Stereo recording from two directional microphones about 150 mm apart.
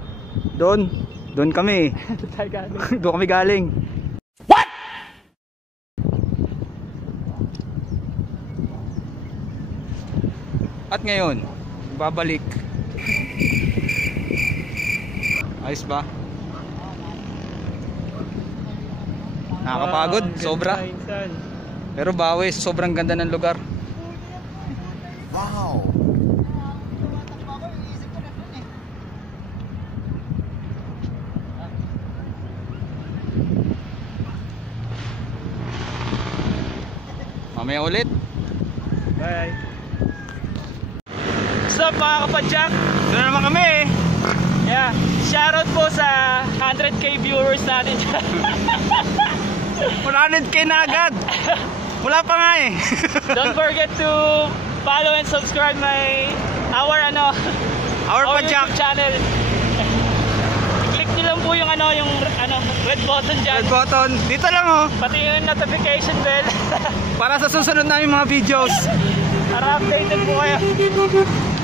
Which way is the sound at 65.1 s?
30° left (ahead or behind).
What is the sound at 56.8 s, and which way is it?
Speech, 20° left (ahead or behind).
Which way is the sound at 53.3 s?
25° left (ahead or behind).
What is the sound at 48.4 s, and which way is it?
Waves, 35° left (ahead or behind).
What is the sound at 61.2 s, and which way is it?
Vehicle, 35° left (ahead or behind).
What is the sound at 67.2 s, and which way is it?
Speech, 10° right (ahead or behind).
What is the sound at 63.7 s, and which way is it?
Speech, 15° right (ahead or behind).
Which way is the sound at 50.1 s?
10° right (ahead or behind).